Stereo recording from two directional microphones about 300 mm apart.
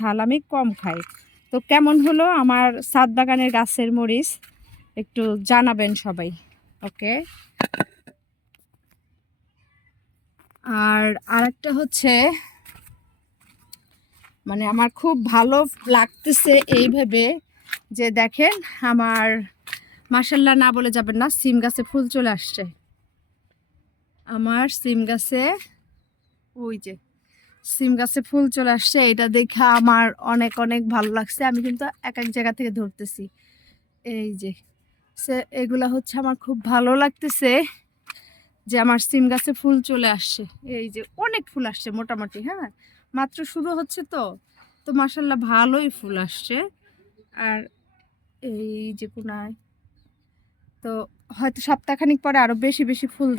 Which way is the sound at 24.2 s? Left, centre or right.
Centre.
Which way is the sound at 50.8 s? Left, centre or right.
Centre.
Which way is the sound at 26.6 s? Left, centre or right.
Centre.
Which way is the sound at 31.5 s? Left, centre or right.
Centre.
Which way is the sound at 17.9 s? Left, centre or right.
Centre.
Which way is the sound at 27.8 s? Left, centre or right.
Centre.